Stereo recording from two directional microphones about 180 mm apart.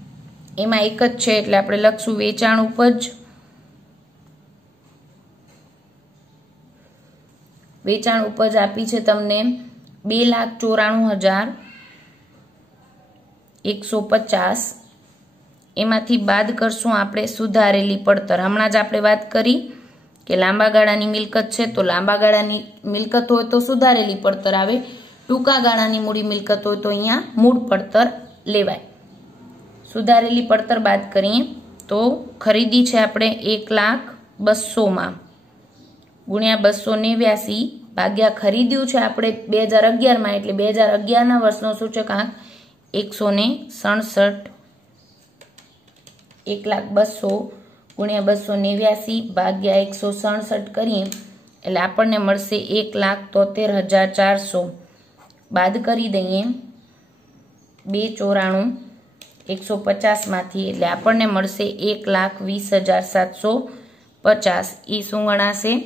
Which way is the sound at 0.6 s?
5° right (ahead or behind).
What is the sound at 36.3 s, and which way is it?
A woman's voice, 5° right (ahead or behind).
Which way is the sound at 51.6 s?
Centre (ahead or behind).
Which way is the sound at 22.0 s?
10° left (ahead or behind).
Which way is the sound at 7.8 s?
15° right (ahead or behind).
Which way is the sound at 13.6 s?
5° right (ahead or behind).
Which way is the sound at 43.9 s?
Centre (ahead or behind).